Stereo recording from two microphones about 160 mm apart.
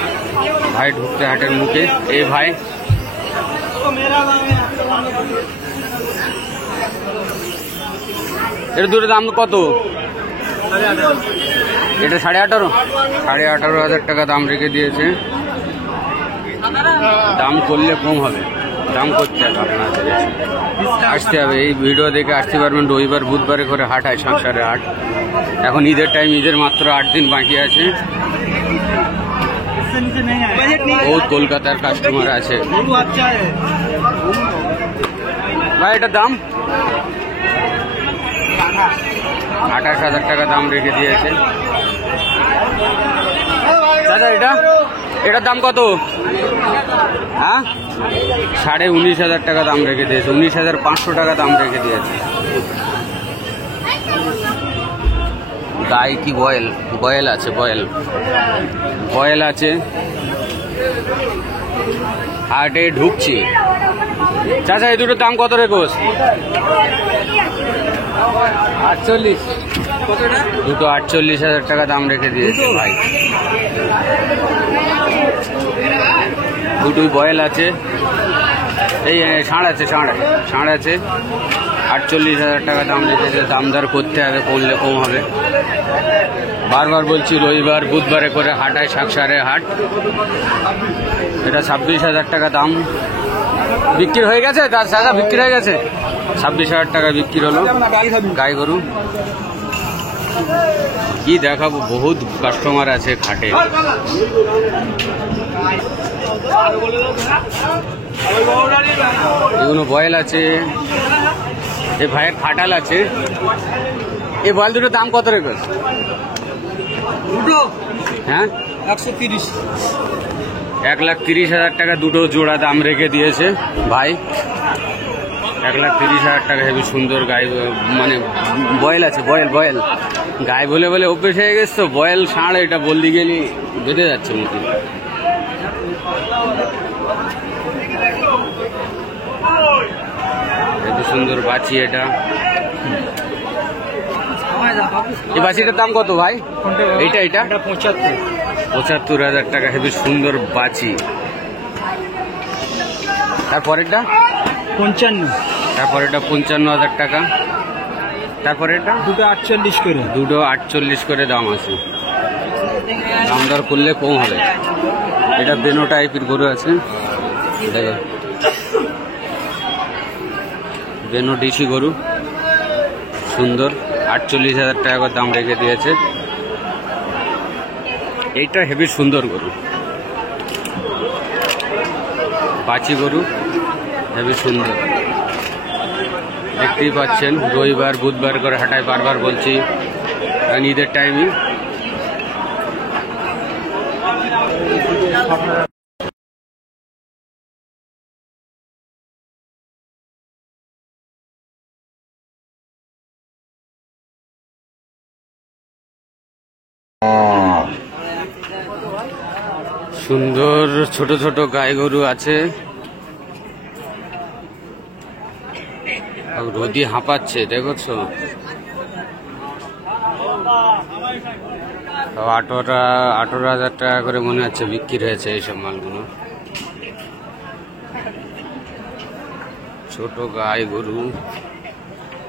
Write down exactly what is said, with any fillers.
ভাই ঢুকতে হাটের মুখে। এই ভাই এর দুটো দাম কত? এটা সাড়ে আঠারো সাড়ে আঠারো হাজার টাকা দাম রেখে দিয়েছে। দাম করলে কম হবে, দাম করতে হবে আপনাদের, আসতে হবে। এই ভিডিও দেখে আসতে পারবেন। রবিবার বুধবারে করে হাট হয়, সংসারের হাট। এখন ঈদের টাইম, ঈদের মাত্র আট দিন বাকি আছে। বহুত কলকাতার কাস্টমার আছে। ভাই এটার দাম আঠাশ হাজার টাকা দাম রেখে দিয়েছে। দাদা এটা এটার দাম কত? হ্যাঁ সাড়ে উনিশ হাজার টাকা দাম রেখে দিয়েছে। উনিশ হাজার পাঁচশো টাকা দাম রেখে দিয়েছে। গাই কি বয়েল? বয়েল আছে, বয়েল বয়েল আছে। হাটে ঢুকছি। চাচা এই দুটোর দাম কত রেখোস? আটচল্লিশ। দুটো আটচল্লিশ হাজার টাকা দাম রেখে দিয়েছে ভাই। দুটোই বয়েল আছে। এই ষাঁড় আছে, ষাঁড় ষাঁড় আছে। আটচল্লিশ হাজার টাকা দাম রেখেছে। দামদার করতে হবে, করলে কম হবে। বারবার বলছি রবিবার বুধবারে করে হাট হয়, সাকসারে হাট। এটা ছাব্বিশ হাজার টাকা দাম বিক্রি হয়ে গেছে। তার সাজা বিক্রি হয়ে গেছে। ছাব্বিশ হাজার টাকা বিক্রি হলো গাই গরু। কি দেখাবো, বহুত কাস্টমার আছে খাটে। এগুলো বয়েল আছে। এ ভাইয়ের খাটাল আছে। এই বয়েল দুটোর দাম কত রেখে? হ্যাঁ একশো তিরিশ এক লাখ তিরিশ হাজার টাকা দুটো জোড়া দাম রেখে দিয়েছে ভাই। এক লাখ তিরিশ হাজার টাকা। হেবি সুন্দর গাই, মানে বয়েল আছে। বয়েল বয়েল গাই বলে বলে অভ্যেস হয়ে গেছে তো। বয়েল ষাঁড় এটা বলতে গেলে বেঁধে যাচ্ছে মুখে। হেবি সুন্দর বাছি এটা। এই বাছিটার দাম কত ভাই? এইটা এটা পঁচাত্তর পঁচাত্তর হাজার টাকা। হেবি সুন্দর বাছি। তারপরেরটা পঞ্চান্ন তারপরে এটা পঞ্চান্ন হাজার টাকা। তারপরে এটা দুটো আটচল্লিশ করে দুটো আটচল্লিশ করে দাম আছে। দাম দর করলে কম হবে। এটা বেনো টাইপের গরু আছে, দেখো বেনো ডিসি গরু সুন্দর। আটচল্লিশ হাজার টাকা দাম রেখে দিয়েছে। এইটা হেভি সুন্দর গরু, বাছি গরু হেভি সুন্দর। দেখতেই পাচ্ছেন রবিবার বুধবার করে হাটায়, বারবার বলছি কারণ ঈদের টাইমই। সুন্দর ছোট ছোট গাই গরু আছে। রোদি হাঁপাচ্ছে দেখছো, আঠারো আঠারো হাজার টাকা করে মনে হচ্ছে বিক্রি হয়েছে এইসব মালগুলো। ছোট গাই গরু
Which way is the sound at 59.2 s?
10° left (ahead or behind).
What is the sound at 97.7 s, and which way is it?
A man's voice, 40° right (ahead or behind).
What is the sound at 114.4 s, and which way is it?
Speech, 20° left (ahead or behind).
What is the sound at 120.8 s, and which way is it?
A man's voice, 10° left (ahead or behind).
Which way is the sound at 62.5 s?
15° left (ahead or behind).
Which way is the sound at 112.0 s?
15° left (ahead or behind).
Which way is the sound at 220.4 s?
50° right (ahead or behind).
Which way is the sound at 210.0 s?
10° left (ahead or behind).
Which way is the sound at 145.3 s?
15° left (ahead or behind).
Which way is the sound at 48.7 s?
15° left (ahead or behind).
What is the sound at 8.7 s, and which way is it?
Speech, 10° left (ahead or behind).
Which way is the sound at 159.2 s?
90° left.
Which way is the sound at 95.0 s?
5° left (ahead or behind).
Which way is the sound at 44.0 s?
15° left (ahead or behind).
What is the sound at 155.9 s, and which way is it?
A man's voice, 10° left (ahead or behind).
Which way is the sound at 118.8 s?
55° left (ahead or behind).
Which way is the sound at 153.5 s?
25° left (ahead or behind).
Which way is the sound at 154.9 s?
80° left.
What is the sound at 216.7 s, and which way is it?
A man's voice, 5° left (ahead or behind).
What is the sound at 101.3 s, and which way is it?
Speech, centre (ahead or behind).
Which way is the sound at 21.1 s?
10° left (ahead or behind).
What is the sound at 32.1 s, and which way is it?
Speech, 10° left (ahead or behind).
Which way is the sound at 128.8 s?
15° left (ahead or behind).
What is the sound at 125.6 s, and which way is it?
A man's voice, 15° left (ahead or behind).